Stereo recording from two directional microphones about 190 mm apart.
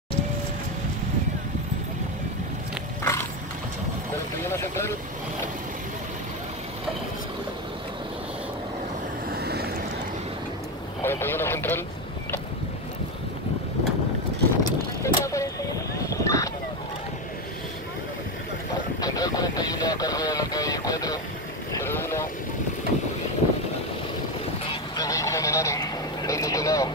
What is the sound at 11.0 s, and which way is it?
Radio, 10° left (ahead or behind).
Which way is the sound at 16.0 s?
15° left (ahead or behind).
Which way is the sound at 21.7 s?
15° left (ahead or behind).